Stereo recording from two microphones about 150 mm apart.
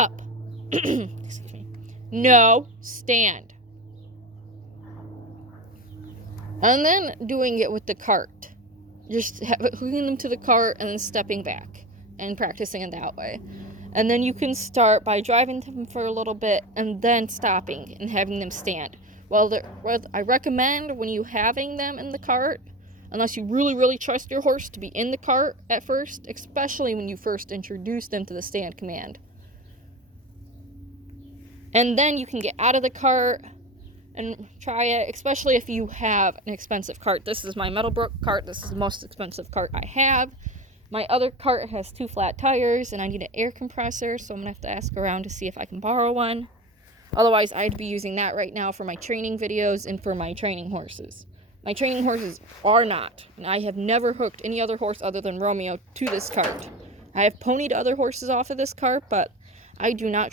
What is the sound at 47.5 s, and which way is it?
Speech, 55° right (ahead or behind).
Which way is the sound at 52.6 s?
40° right (ahead or behind).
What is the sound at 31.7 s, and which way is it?
A woman's voice, 50° right (ahead or behind).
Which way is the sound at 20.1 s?
65° right (ahead or behind).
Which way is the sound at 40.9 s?
40° right (ahead or behind).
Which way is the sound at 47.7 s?
45° right (ahead or behind).